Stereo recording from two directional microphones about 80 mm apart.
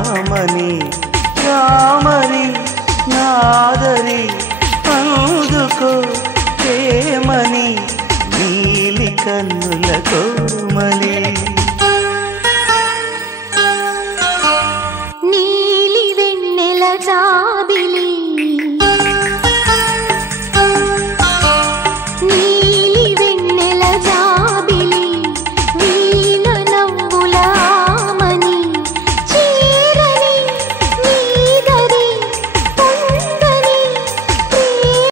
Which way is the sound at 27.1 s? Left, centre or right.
Right.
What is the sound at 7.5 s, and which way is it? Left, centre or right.
Music, right.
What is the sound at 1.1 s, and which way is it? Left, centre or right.
Music, right.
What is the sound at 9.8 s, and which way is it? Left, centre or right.
Music, right.